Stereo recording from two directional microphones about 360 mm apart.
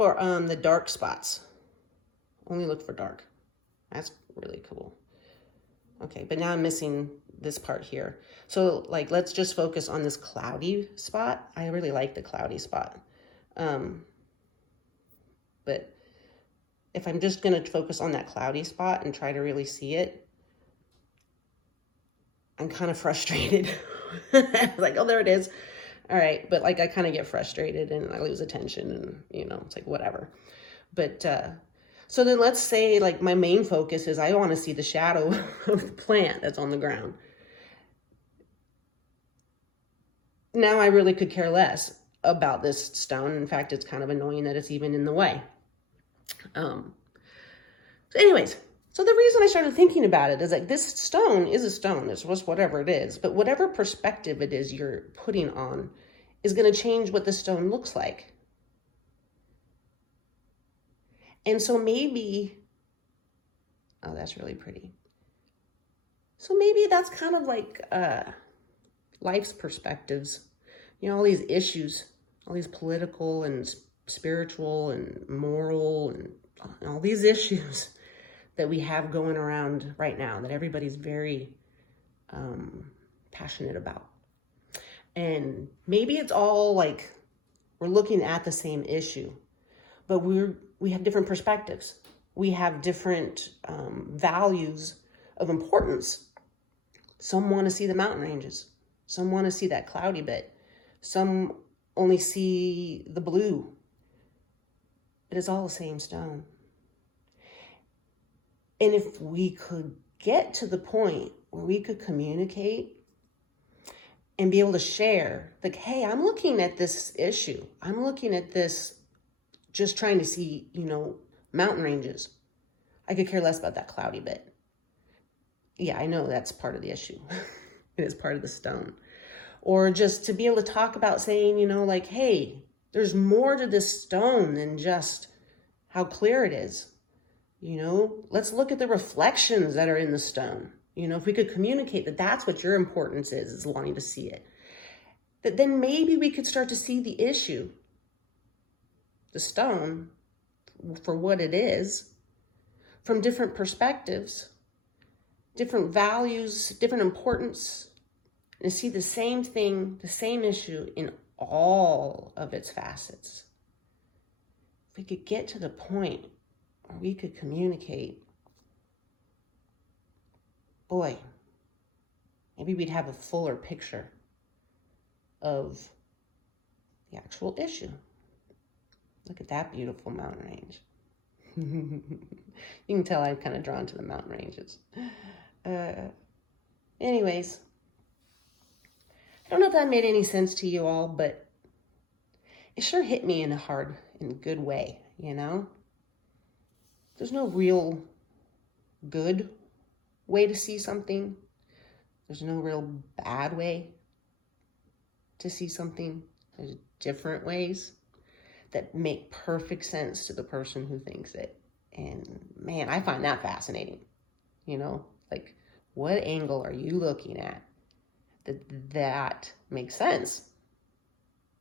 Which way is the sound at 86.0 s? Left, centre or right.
Centre.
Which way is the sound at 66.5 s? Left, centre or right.
Centre.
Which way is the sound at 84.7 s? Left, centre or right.
Centre.